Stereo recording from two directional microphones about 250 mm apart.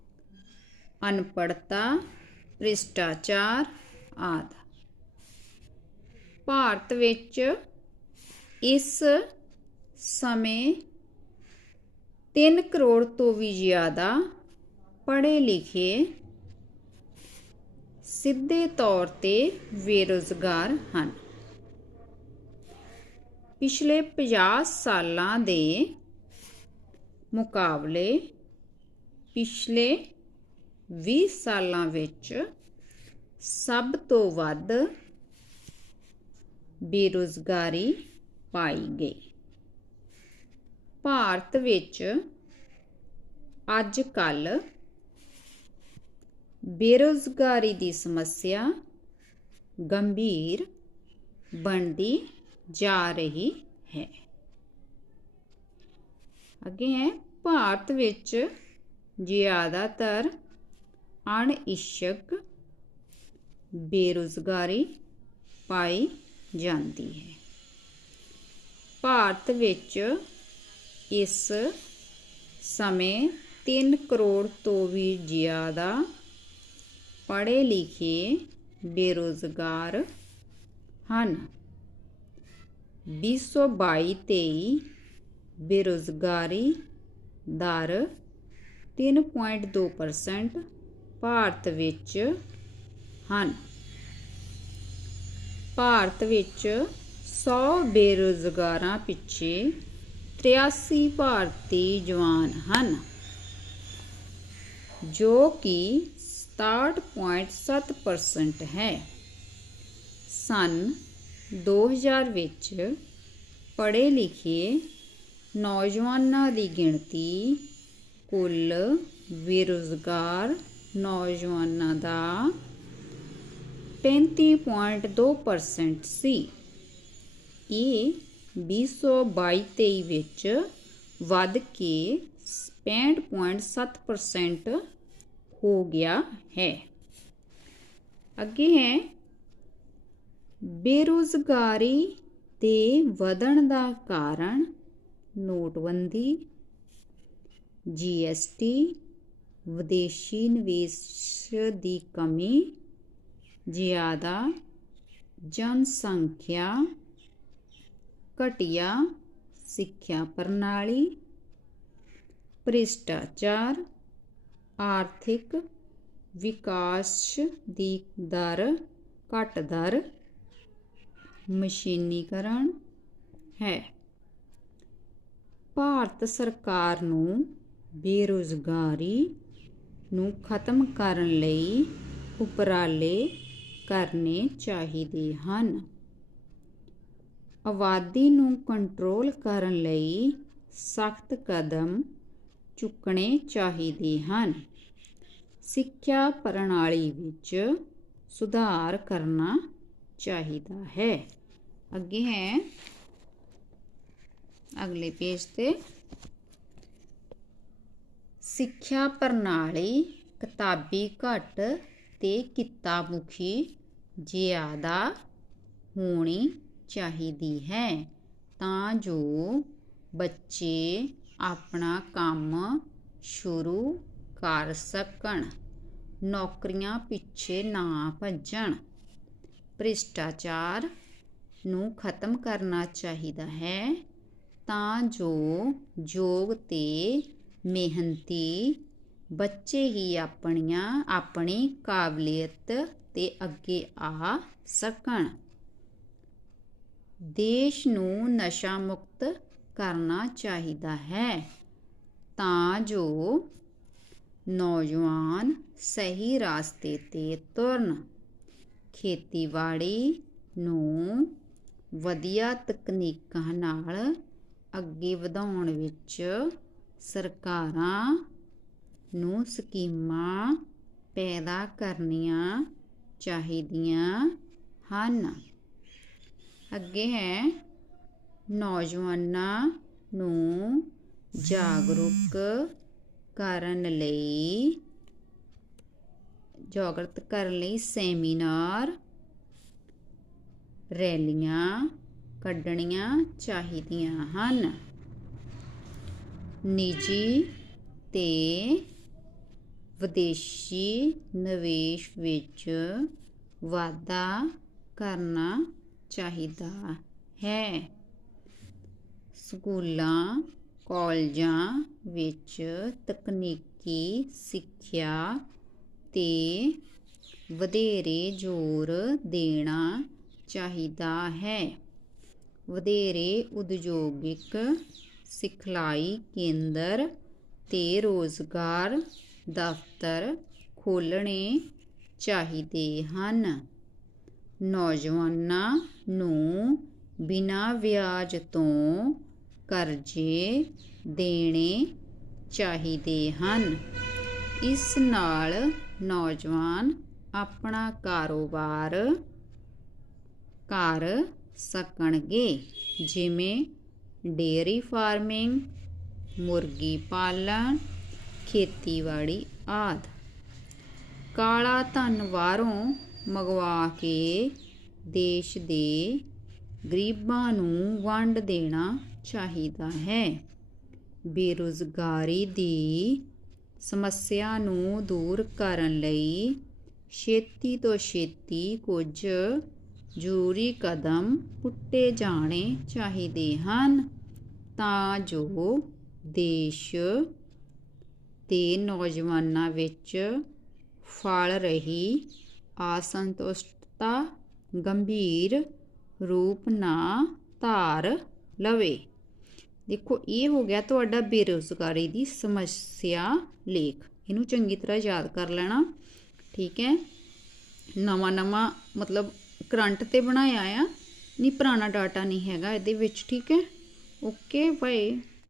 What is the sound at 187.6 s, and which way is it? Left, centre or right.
A woman's voice, centre.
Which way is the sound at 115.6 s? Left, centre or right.
Centre.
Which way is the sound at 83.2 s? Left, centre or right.
Centre.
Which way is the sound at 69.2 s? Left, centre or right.
Centre.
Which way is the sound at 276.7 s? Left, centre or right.
Centre.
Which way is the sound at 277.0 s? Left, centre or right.
Centre.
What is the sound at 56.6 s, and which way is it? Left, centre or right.
A woman's voice, centre.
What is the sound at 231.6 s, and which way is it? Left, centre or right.
A woman's voice, centre.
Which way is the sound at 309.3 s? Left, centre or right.
Centre.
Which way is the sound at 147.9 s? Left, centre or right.
Centre.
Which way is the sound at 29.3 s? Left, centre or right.
Centre.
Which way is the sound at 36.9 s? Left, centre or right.
Centre.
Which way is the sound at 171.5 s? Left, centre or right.
Centre.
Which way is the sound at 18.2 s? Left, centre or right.
Centre.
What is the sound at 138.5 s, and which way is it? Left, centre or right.
A woman's voice, centre.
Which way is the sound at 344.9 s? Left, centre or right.
Centre.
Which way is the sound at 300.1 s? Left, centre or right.
Centre.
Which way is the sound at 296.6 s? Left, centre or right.
Centre.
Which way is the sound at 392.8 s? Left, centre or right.
Centre.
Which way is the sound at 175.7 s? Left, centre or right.
Centre.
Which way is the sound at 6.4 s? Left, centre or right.
Centre.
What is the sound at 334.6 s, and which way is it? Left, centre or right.
Speech, centre.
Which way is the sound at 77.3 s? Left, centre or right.
Centre.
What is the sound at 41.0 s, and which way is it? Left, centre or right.
A woman's voice, centre.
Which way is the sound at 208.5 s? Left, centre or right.
Centre.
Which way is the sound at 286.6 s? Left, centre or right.
Centre.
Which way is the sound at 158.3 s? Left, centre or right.
Centre.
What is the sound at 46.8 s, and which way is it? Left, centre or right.
A woman's voice, centre.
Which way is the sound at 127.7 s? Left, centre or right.
Centre.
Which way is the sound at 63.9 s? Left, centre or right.
Centre.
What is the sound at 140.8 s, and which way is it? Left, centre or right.
A woman's voice, centre.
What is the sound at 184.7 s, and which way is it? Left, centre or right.
A woman's voice, centre.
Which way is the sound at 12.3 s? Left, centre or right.
Centre.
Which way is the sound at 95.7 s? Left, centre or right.
Centre.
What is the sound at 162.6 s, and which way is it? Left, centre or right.
A woman's voice, centre.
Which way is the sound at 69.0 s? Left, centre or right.
Centre.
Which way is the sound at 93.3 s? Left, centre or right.
Centre.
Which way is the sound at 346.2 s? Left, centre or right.
Centre.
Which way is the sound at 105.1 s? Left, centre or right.
Centre.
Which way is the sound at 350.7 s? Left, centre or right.
Centre.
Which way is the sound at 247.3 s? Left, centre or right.
Centre.